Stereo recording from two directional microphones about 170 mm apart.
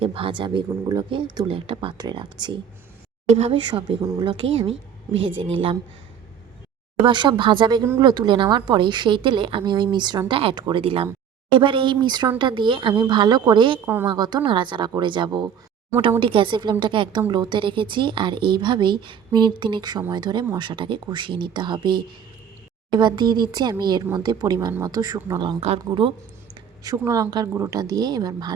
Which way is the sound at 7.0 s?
25° right (ahead or behind).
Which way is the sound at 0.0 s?
35° right (ahead or behind).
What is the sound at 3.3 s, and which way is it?
Speech, 40° right (ahead or behind).